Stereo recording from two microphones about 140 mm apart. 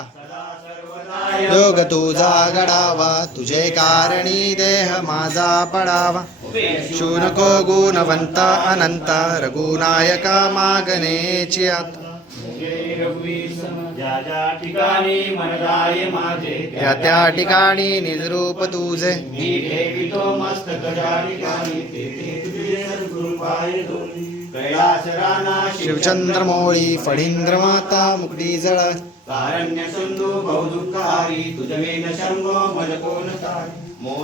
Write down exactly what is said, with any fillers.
योग तुझा घडावा, तुझे कारणी देह माझा पडावा. शूनको गुणवंत अनंत, रघुनायक मागणेची आता. ज्या ठिकाणी मनदाय माझे, त्या त्या ठिकाणी निजरूप तुझे. मी ठेवितो मस्तक ज्या ठिकाणी, तेथे तुझे सद्गुरु पाय दोन्ही. कैलास राना शिवचंद्र मोळी, फणींद्र माता मुक्ती जळ. कारण्य सिंधू बहुदुःखहारी, तुझवे न शंभो मज कोण तारी.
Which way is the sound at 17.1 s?
30° left (ahead or behind).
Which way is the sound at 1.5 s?
70° left (ahead or behind).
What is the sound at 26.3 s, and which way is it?
Mantra, 45° left (ahead or behind).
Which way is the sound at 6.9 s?
Centre (ahead or behind).